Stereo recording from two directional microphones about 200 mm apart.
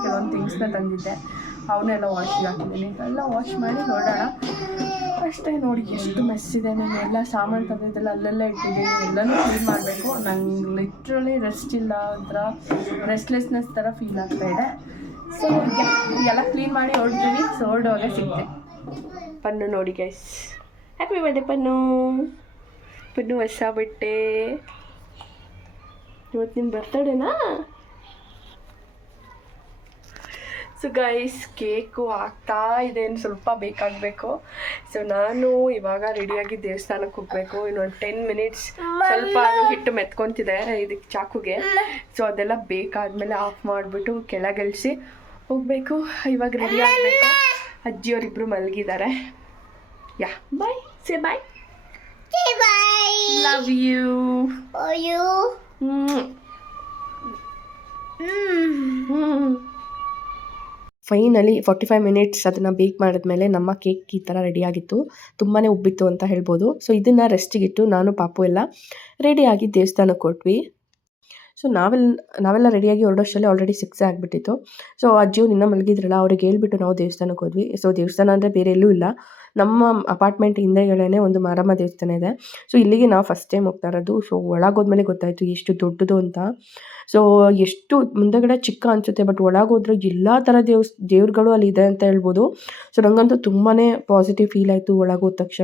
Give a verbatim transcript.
ಕೆಲವೊಂದು ಥಿಂಗ್ಸ್ನ ತಂದಿದ್ದೆ, ಅವನ್ನೆಲ್ಲ ವಾಶಿಗೆ ಹಾಕಿದ್ದೀನಿ. ಎಲ್ಲ ವಾಶ್ ಮಾಡಿ ಹೊರಡೋಣ ಅಷ್ಟೇ. ನೋಡಿ ಎಷ್ಟು ಮೆಸ್ ಇದೆ, ನಾನು ಎಲ್ಲ ಸಾಮಾನು ತಂದಿದ್ದೆಲ್ಲ ಅಲ್ಲೆಲ್ಲ ಇಟ್ಟಿದ್ದೀನಿ, ಎಲ್ಲನೂ ಕ್ಲೀನ್ ಮಾಡಬೇಕು. ನಂಗೆ ಲಿಟ್ರಲಿ ರೆಸ್ಟ್ ಇಲ್ಲ, ಒಂಥರ ರೆಸ್ಟ್ಲೆಸ್ನೆಸ್ ಥರ ಫೀಲ್ ಆಗ್ತಾಯಿದೆ. ಸೊ ಎಲ್ಲ ಕ್ಲೀನ್ ಮಾಡಿ ಹೊರಡ್ತೀನಿ. ಸೊ ಹೊರಡುವಾಗ ಸಿಗ್ತೀನಿ. ಪನ್ನು ನೋಡಿ guys, happy birthday Pannu. Pannu ಹೊಸ ಬಟ್ಟೆ. ಇವತ್ತು ನಿಮ್ಮ ಬರ್ತಡೇನಾ? ಸೊ ಗೈಸ್, ಕೇಕು ಆಗ್ತಾ ಇದೆ, ಇನ್ನು ಸ್ವಲ್ಪ ಬೇಕಾಗಬೇಕು. ಸೊ ನಾನು ಇವಾಗ ರೆಡಿಯಾಗಿ ದೇವಸ್ಥಾನಕ್ಕೆ ಹೋಗಬೇಕು. ಇನ್ನೊಂದು ಟೆನ್ ಮಿನಿಟ್ಸ್ ಸ್ವಲ್ಪ ಹಿಟ್ಟು ಮೆತ್ಕೊತಿದೆ ಇದಕ್ಕೆ ಚಾಕುಗೆ. ಸೊ ಅದೆಲ್ಲ ಬೇಕಾದಮೇಲೆ ಆಫ್ ಮಾಡಿಬಿಟ್ಟು ಕೆಳಗಿಳಿಸಿ ಹೋಗಬೇಕು. ಇವಾಗ ರೆಡಿ ಆಗಬೇಕು. ಅಜ್ಜಿಯವರಿಬ್ಬರು ಮಲಗಿದ್ದಾರೆ. ಯಾ ಬಾಯ್, ಸೇ ಬಾಯ್. Love you. ಹ್ಞೂ ಹ್ಞೂ ಫೈನಲಿ ಫಾರ್ಟಿ ಫೈವ್ ಮಿನಿಟ್ಸ್ ಅದನ್ನು ಬೇಕ್ ಮಾಡಿದ್ಮೇಲೆ ನಮ್ಮ ಕೇಕ್ ಈ ಥರ ರೆಡಿಯಾಗಿತ್ತು. ತುಂಬಾ ಉಬ್ಬಿತ್ತು ಅಂತ ಹೇಳ್ಬೋದು. ಸೊ ಇದನ್ನು ರೆಸ್ಟಿಗಿಟ್ಟು ನಾನು ಪಾಪು ಎಲ್ಲ ರೆಡಿಯಾಗಿ ದೇವಸ್ಥಾನಕ್ಕೆ ಕೊಟ್ವಿ. ಸೊ ನಾವೆಲ್ಲ ನಾವೆಲ್ಲ ರೆಡಿಯಾಗಿ ಹೊರಡೋಷ್ಟರಲ್ಲಿ ಆಲ್ರೆಡಿ ಸಿಕ್ಸೇ ಆಗಿಬಿಟ್ಟಿತ್ತು. ಸೊ ಅಜ್ಜಿಯವ್ರು ಇನ್ನೂ ಮಲಗಿದ್ರಲ್ಲ, ಅವ್ರಿಗೆ ಹೇಳ್ಬಿಟ್ಟು ನಾವು ದೇವಸ್ಥಾನಕ್ಕೆ ಹೋದ್ವಿ. ಸೊ ದೇವಸ್ಥಾನ ಅಂದರೆ ಬೇರೆ ಎಲ್ಲೂ ಇಲ್ಲ, ನಮ್ಮ ಅಪಾರ್ಟ್ಮೆಂಟ್ ಹಿಂದೆಗಳೇ ಒಂದು ಮಾರಮ್ಮ ದೇವಸ್ಥಾನ ಇದೆ. ಸೊ ಇಲ್ಲಿಗೆ ನಾವು ಫಸ್ಟ್ ಟೈಮ್ ಹೋಗ್ತಾ ಇರೋದು. ಸೊ ಒಳಗೋದ್ಮೇಲೆ ಗೊತ್ತಾಯಿತು ಎಷ್ಟು ದೊಡ್ಡದು ಅಂತ. ಸೊ ಎಷ್ಟು ಮುಂದೆಗಡೆ ಚಿಕ್ಕ ಅನಿಸುತ್ತೆ, ಬಟ್ ಒಳಗೋದ್ರೆ ಎಲ್ಲ ಥರ ದೇವ್ಸ್ ದೇವ್ರುಗಳು ಅಲ್ಲಿ ಇದೆ ಅಂತ ಹೇಳ್ಬೋದು. ಸೊ ನನಗಂತೂ ತುಂಬಾ ಪಾಸಿಟಿವ್ ಫೀಲ್ ಆಯಿತು ಒಳಗೋದ ತಕ್ಷಣ.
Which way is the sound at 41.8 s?
10° left (ahead or behind).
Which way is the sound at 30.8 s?
5° left (ahead or behind).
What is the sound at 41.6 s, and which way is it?
A child's voice, 25° left (ahead or behind).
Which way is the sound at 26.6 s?
5° left (ahead or behind).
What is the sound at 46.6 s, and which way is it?
A child's voice, 25° left (ahead or behind).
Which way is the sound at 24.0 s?
5° right (ahead or behind).